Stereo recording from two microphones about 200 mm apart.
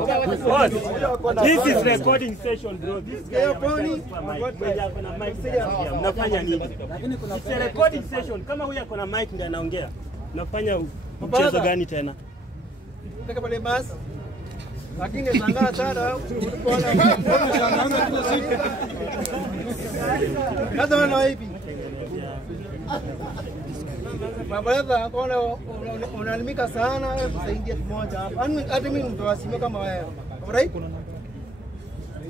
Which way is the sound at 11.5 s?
45° left (ahead or behind).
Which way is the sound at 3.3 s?
5° left (ahead or behind).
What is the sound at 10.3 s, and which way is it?
A man's voice, 40° left (ahead or behind).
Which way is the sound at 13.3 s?
5° left (ahead or behind).